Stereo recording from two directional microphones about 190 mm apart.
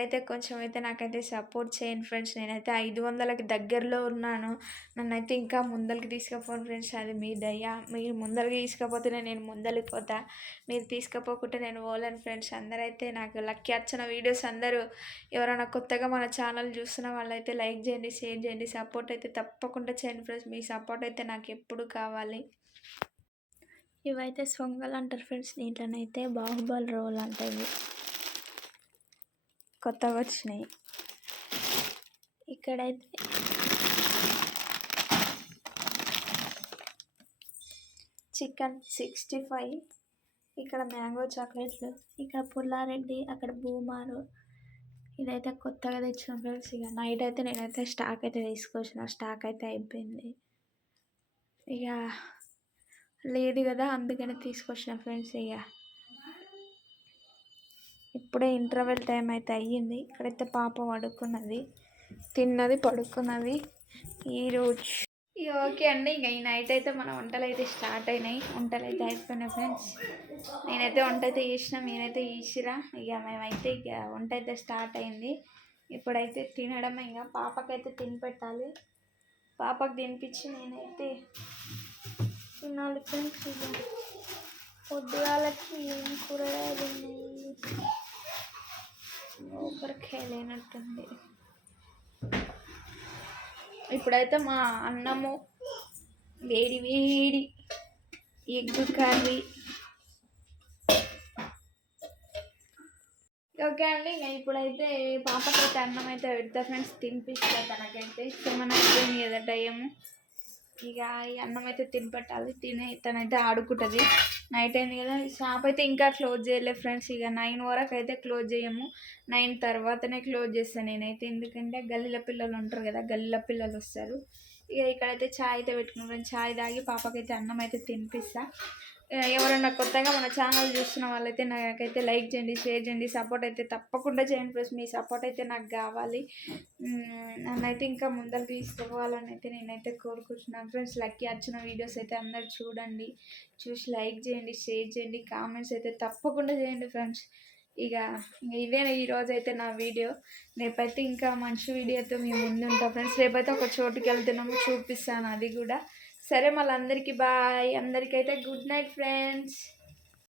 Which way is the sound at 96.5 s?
15° right (ahead or behind).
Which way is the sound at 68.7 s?
5° right (ahead or behind).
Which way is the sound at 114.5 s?
15° right (ahead or behind).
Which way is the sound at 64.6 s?
10° left (ahead or behind).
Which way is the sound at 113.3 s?
20° right (ahead or behind).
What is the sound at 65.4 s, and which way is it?
A woman's voice, 5° right (ahead or behind).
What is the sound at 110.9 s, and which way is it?
A woman's voice, 20° right (ahead or behind).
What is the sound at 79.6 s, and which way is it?
A woman's voice, 10° right (ahead or behind).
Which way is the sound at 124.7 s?
15° right (ahead or behind).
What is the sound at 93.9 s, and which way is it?
A woman's voice, 20° right (ahead or behind).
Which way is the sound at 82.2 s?
10° left (ahead or behind).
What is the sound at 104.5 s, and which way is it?
A woman's voice, 10° right (ahead or behind).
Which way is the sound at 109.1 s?
5° right (ahead or behind).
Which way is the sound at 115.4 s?
5° right (ahead or behind).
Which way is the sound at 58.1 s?
5° left (ahead or behind).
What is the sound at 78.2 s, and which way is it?
A woman's voice, 10° right (ahead or behind).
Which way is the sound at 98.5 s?
10° right (ahead or behind).